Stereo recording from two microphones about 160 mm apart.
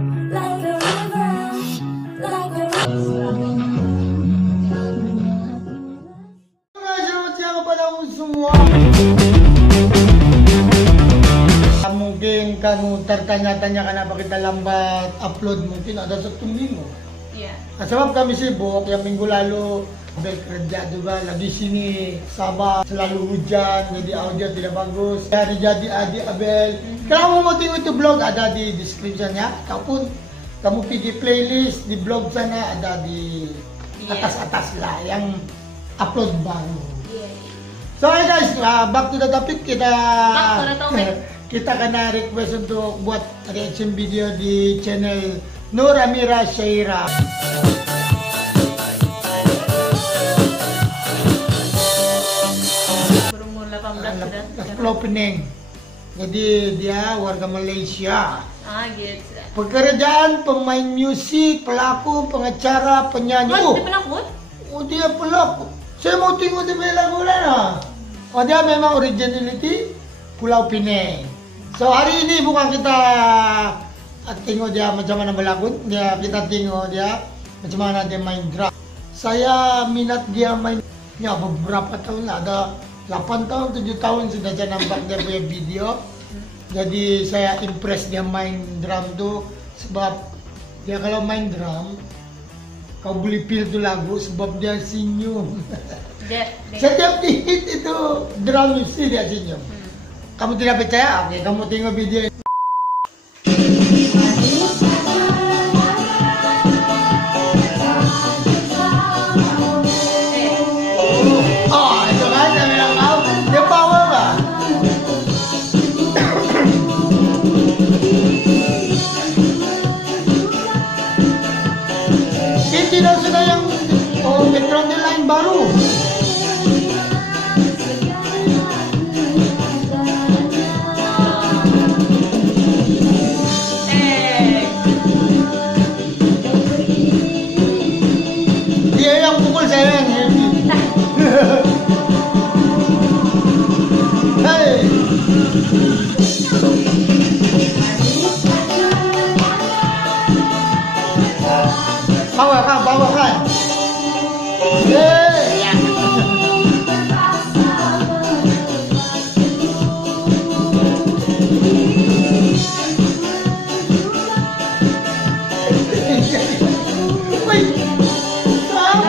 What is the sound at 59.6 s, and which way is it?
A man's voice, 10° right (ahead or behind).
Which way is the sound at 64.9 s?
5° right (ahead or behind).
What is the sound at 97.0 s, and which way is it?
A man's voice, 5° right (ahead or behind).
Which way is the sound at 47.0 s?
Centre (ahead or behind).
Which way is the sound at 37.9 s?
10° right (ahead or behind).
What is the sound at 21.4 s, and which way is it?
A man's voice, 10° right (ahead or behind).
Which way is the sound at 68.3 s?
5° right (ahead or behind).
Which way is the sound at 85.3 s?
5° right (ahead or behind).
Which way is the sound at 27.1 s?
10° right (ahead or behind).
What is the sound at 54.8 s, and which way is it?
A man's voice, 5° right (ahead or behind).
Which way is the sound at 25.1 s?
10° right (ahead or behind).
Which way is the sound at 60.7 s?
5° right (ahead or behind).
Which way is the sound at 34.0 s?
15° right (ahead or behind).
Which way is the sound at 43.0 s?
5° right (ahead or behind).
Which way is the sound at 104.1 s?
45° left (ahead or behind).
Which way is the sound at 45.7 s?
10° right (ahead or behind).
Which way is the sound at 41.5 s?
15° right (ahead or behind).